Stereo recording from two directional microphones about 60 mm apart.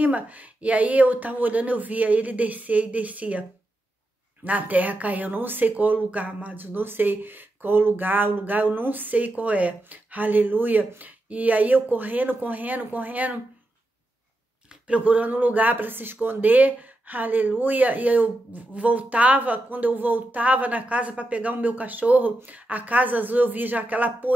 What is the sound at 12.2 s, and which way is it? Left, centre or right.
Speech, right.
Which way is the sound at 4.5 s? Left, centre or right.
Right.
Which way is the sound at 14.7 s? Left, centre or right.
Right.